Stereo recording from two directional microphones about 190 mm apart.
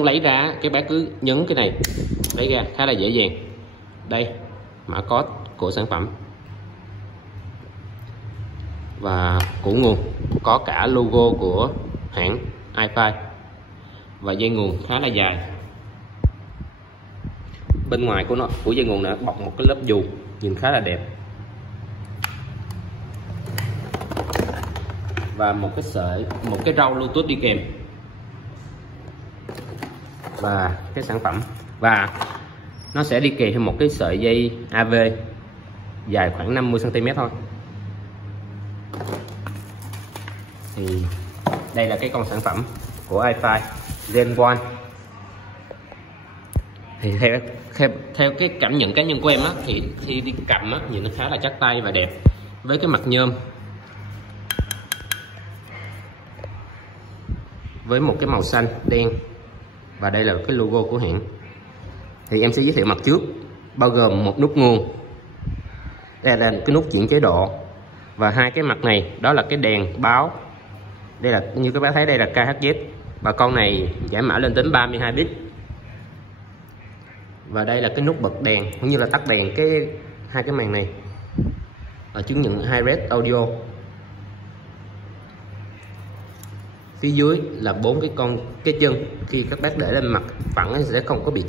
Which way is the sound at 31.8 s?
Centre (ahead or behind).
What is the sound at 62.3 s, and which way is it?
A man's voice, 15° right (ahead or behind).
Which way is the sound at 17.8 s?
5° right (ahead or behind).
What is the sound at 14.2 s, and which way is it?
Speech, 30° right (ahead or behind).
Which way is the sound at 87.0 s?
20° right (ahead or behind).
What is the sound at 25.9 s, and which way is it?
A man's voice, 30° right (ahead or behind).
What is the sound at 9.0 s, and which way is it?
A man's voice, 25° right (ahead or behind).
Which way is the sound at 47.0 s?
15° right (ahead or behind).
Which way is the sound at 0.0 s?
30° right (ahead or behind).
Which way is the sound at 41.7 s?
20° right (ahead or behind).